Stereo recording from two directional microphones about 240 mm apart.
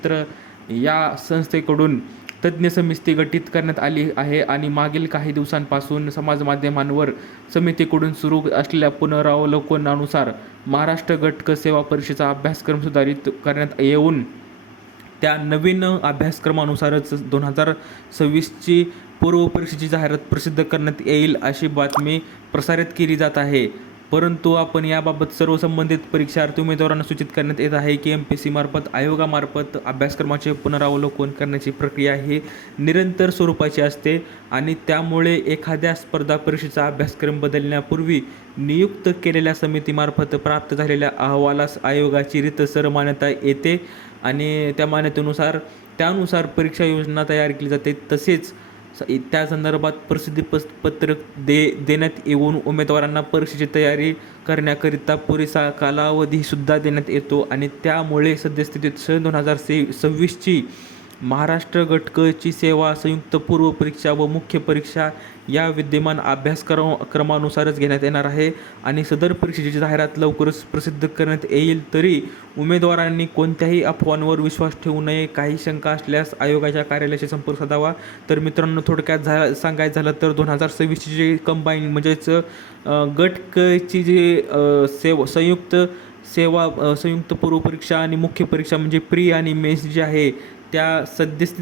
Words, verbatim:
तर या संस्थेकडून तज्ज्ञ समिती गठीत करण्यात आली आहे आणि मागील काही दिवसांपासून समाज माध्यमांवर समितीकडून सुरू असलेल्या पुनरावलोकनानुसार महाराष्ट्र गटक सेवा परीक्षेचा अभ्यासक्रम सुधारित करण्यात येऊन त्या नवीन अभ्यासक्रमानुसारच दोन हजार सव्वीसची पूर्वपरीक्षेची जाहिरात प्रसिद्ध करण्यात येईल अशी बातमी प्रसारित केली जात आहे. परंतु आपण याबाबत सर्व संबंधित परीक्षार्थी उमेदवारांना सूचित करण्यात येत आहे की एम पी एस सीमार्फत आयोगामार्फत अभ्यासक्रमाचे पुनरावलोकन करण्याची प्रक्रिया ही निरंतर स्वरूपाची असते आणि त्यामुळे एखाद्या स्पर्धा परीक्षेचा अभ्यासक्रम बदलण्यापूर्वी नियुक्त केलेल्या समितीमार्फत प्राप्त झालेल्या अहवालास आयोगाची रीतसर मान्यता येते आणि त्या मान्यतेनुसार त्यानुसार परीक्षा योजना तयार केली जाते. तसेच त्या संदर्भात प्रसिद्धी पत्रक दे देण्यात येऊन उमेदवारांना परीक्षेची तयारी करण्याकरिता पुरेसा कालावधीसुद्धा देण्यात येतो आणि त्यामुळे सद्यस्थितीत सन दोन हजार से सव्वीसची महाराष्ट्र गटकची सेवा संयुक्त पूर्व परीक्षा व मुख्य परीक्षा या विद्यमान अभ्यासक्रम क्रमानुसारच घेण्यात येणार आहे आणि सदर परीक्षेची जाहिरात लवकरच प्रसिद्ध करण्यात येईल. तरी उमेदवारांनी कोणत्याही अफवांवर विश्वास ठेवू नये. काही शंका असल्यास आयोगाच्या कार्यालयाशी संपर्क साधावा. तर मित्रांनो, थोडक्यात झा सांगायचं झालं तर दोन हजार सव्वीसची जे कंबाईन म्हणजेच गटकची जी सेवा संयुक्त सेवा संयुक्त पूर्व परीक्षा आणि मुख्य परीक्षा म्हणजे प्री आणि मेन्स जे आहे त्या सद्यस्थिती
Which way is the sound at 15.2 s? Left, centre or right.
Right.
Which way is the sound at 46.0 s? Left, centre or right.
Right.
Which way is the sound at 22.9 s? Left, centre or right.
Right.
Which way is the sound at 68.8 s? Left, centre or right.
Right.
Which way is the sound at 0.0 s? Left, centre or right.
Right.